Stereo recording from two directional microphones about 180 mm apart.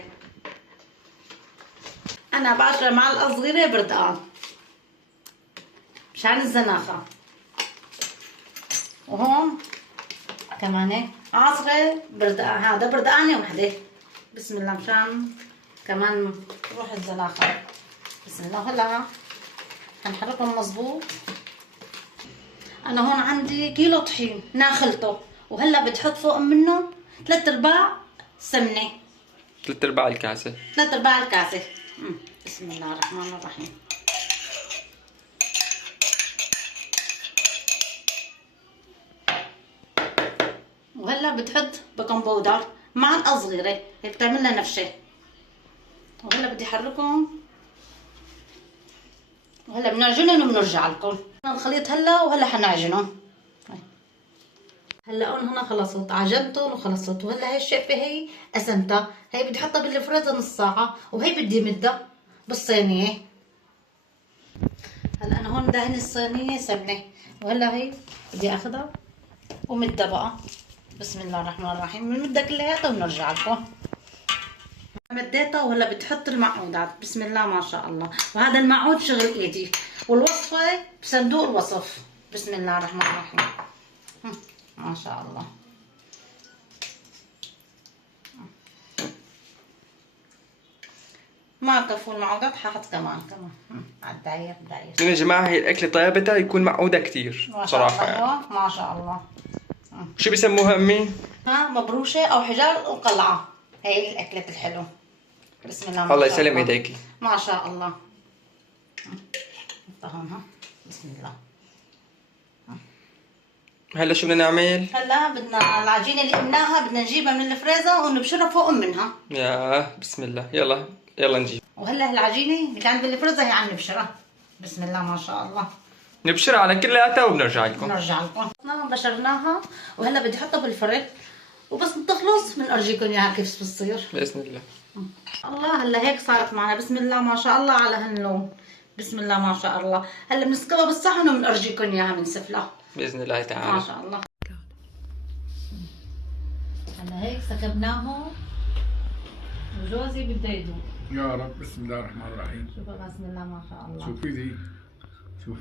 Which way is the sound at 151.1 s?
10° right (ahead or behind).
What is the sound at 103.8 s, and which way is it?
Speech, 45° right (ahead or behind).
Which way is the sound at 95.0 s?
5° right (ahead or behind).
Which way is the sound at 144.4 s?
Centre (ahead or behind).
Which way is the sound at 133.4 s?
65° right (ahead or behind).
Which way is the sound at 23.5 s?
55° right (ahead or behind).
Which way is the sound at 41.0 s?
50° right (ahead or behind).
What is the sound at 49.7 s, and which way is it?
A woman's voice, 45° right (ahead or behind).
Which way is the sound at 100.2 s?
5° left (ahead or behind).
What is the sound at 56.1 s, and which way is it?
A woman's voice, 55° right (ahead or behind).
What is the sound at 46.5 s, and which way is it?
A woman's voice, 50° right (ahead or behind).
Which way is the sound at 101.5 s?
45° right (ahead or behind).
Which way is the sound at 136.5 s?
65° right (ahead or behind).